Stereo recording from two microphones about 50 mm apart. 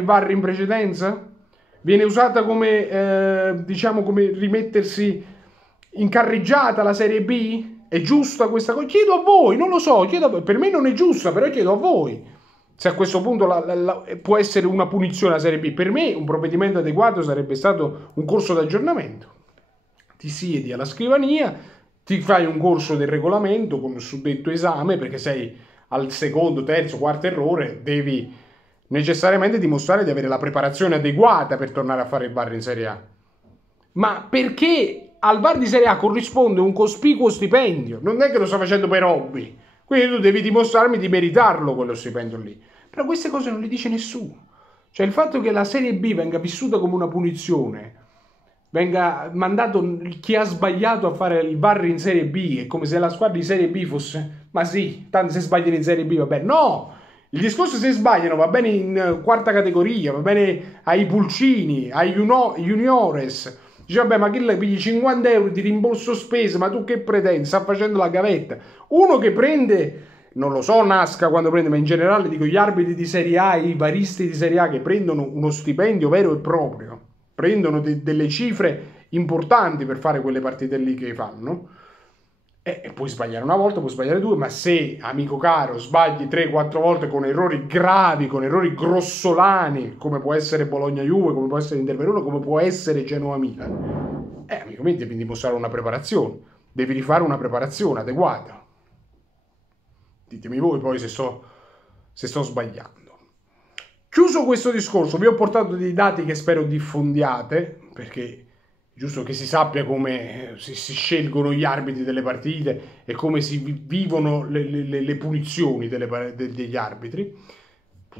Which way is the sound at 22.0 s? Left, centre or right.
Right.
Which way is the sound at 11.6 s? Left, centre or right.
Right.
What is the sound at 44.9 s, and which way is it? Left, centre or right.
Speech, centre.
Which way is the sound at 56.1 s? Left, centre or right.
Right.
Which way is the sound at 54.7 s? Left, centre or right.
Right.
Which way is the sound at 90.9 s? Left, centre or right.
Centre.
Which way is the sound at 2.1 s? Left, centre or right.
Centre.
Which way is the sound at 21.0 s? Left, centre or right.
Centre.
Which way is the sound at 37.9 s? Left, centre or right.
Right.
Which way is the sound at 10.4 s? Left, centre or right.
Right.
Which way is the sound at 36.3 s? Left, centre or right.
Right.